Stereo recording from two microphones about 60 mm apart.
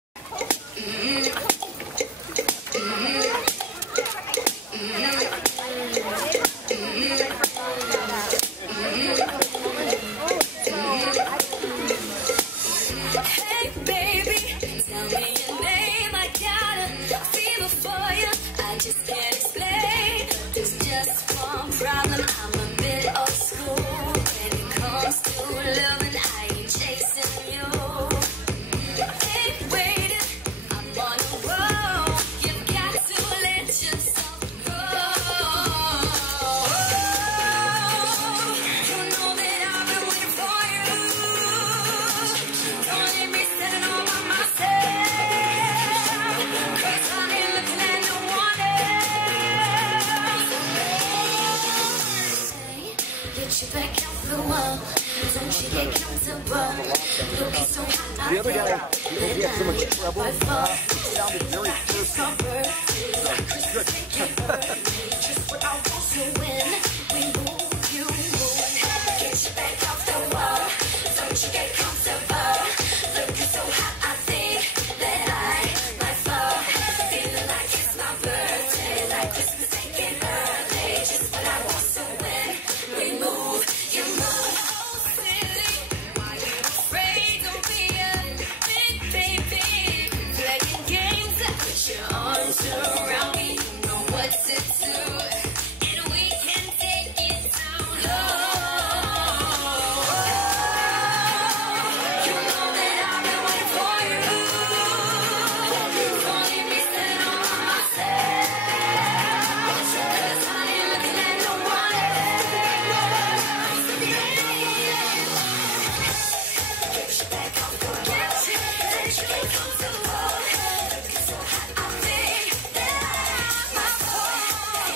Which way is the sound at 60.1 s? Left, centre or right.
Right.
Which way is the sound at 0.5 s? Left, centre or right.
Right.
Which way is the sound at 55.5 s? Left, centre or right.
Right.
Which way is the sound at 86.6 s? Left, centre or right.
Right.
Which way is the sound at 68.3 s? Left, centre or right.
Right.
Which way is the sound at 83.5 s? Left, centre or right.
Right.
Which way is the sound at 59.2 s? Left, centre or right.
Right.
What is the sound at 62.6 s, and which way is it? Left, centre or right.
Music, right.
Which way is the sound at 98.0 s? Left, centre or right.
Right.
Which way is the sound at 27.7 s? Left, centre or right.
Right.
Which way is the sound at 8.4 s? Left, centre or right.
Right.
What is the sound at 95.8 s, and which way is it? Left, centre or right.
Music, right.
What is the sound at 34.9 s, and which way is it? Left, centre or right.
Music, right.